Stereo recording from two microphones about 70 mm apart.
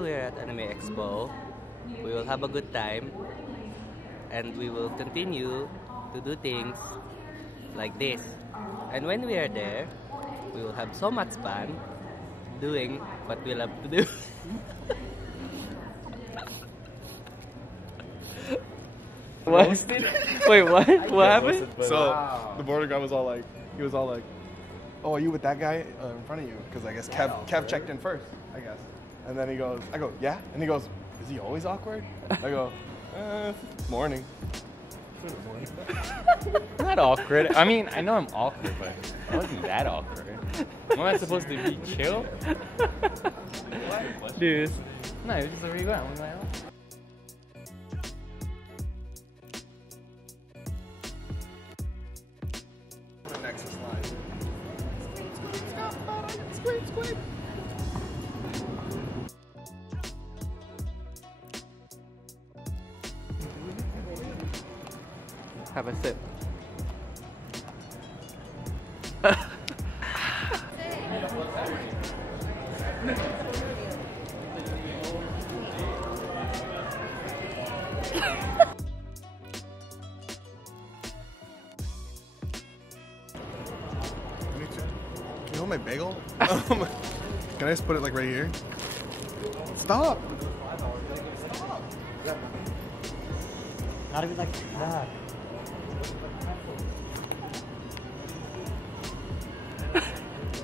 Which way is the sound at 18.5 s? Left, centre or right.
Centre.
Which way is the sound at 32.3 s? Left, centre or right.
Right.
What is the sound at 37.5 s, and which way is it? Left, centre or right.
Speech, centre.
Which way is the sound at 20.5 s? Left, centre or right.
Centre.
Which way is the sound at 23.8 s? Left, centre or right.
Centre.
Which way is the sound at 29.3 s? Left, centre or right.
Centre.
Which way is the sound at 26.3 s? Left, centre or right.
Centre.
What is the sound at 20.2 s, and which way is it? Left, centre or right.
Chatter, right.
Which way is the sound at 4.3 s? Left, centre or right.
Left.